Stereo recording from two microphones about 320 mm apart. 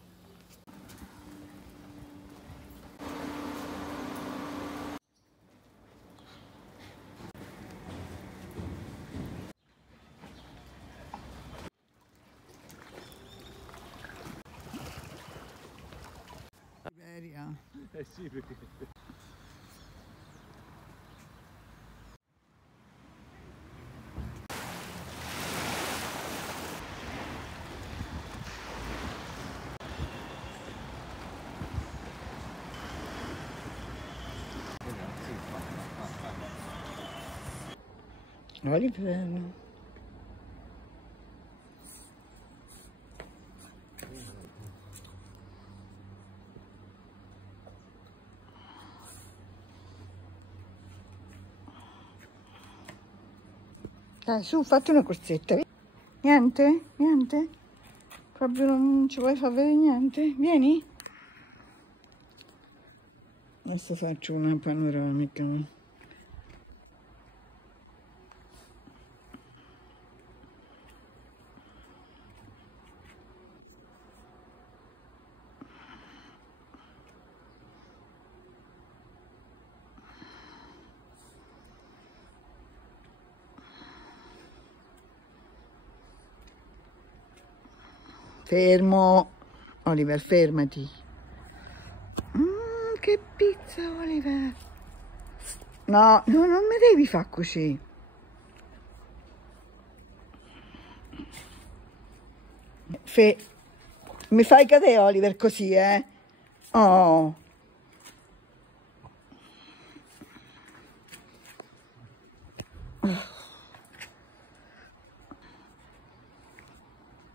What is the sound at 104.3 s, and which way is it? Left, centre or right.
Speech, left.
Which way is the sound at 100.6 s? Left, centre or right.
Centre.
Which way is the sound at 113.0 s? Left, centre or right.
Centre.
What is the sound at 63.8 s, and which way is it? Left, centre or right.
Speech, centre.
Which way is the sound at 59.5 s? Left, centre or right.
Left.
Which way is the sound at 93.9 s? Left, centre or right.
Centre.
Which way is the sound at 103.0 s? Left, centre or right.
Centre.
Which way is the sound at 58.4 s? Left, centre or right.
Centre.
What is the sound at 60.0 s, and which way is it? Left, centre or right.
Speech, centre.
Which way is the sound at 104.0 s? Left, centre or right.
Centre.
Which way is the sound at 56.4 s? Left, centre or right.
Centre.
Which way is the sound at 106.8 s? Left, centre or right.
Centre.